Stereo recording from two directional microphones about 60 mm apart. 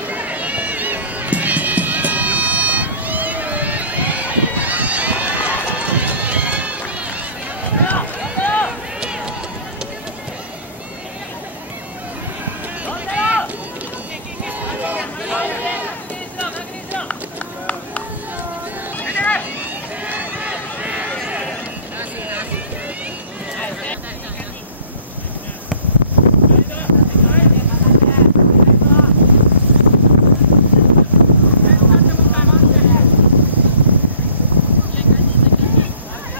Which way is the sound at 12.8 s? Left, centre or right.
Centre.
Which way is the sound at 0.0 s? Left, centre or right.
Right.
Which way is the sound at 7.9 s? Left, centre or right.
Left.